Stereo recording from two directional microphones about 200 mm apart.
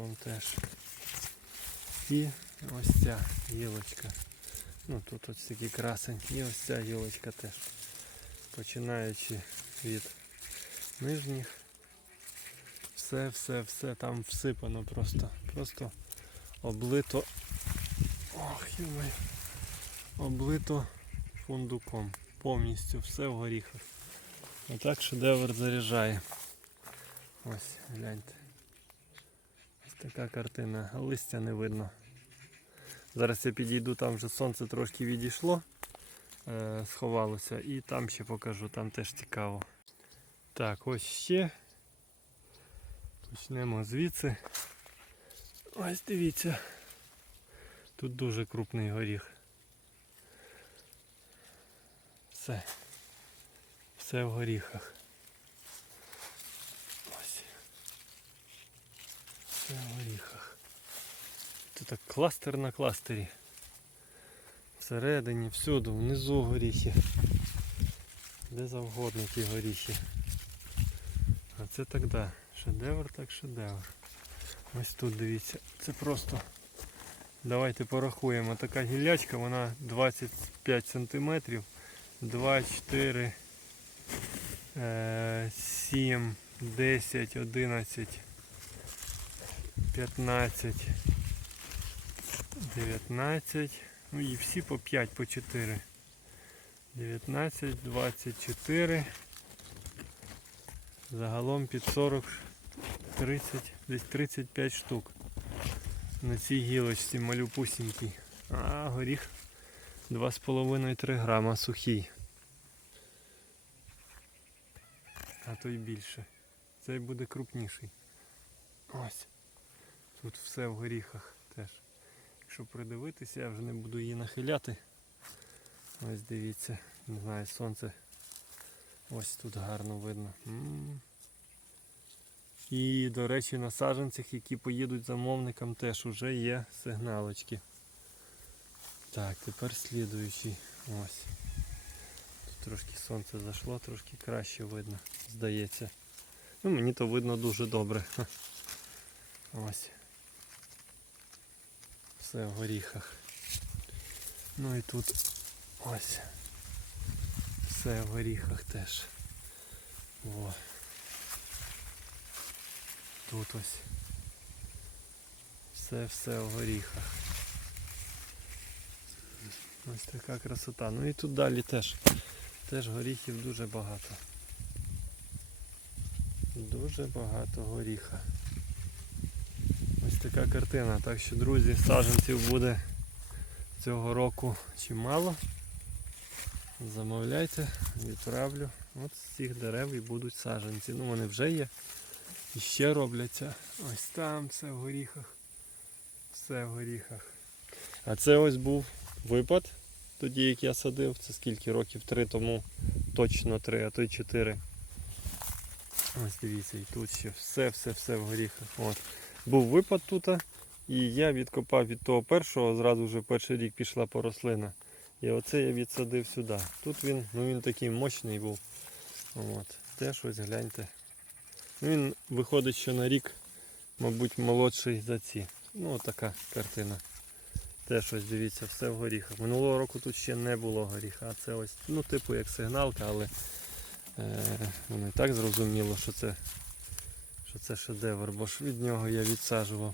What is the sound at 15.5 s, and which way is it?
Speech, 20° right (ahead or behind).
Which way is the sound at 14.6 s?
35° right (ahead or behind).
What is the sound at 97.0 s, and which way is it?
Speech, 10° right (ahead or behind).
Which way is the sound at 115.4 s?
10° right (ahead or behind).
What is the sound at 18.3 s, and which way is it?
Speech, 20° right (ahead or behind).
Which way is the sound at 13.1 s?
15° right (ahead or behind).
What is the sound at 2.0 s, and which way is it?
Speech, 15° right (ahead or behind).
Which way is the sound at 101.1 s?
5° right (ahead or behind).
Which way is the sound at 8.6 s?
10° right (ahead or behind).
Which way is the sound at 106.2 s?
15° right (ahead or behind).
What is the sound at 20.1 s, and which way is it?
Speech, 20° right (ahead or behind).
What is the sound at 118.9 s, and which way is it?
Speech, 20° right (ahead or behind).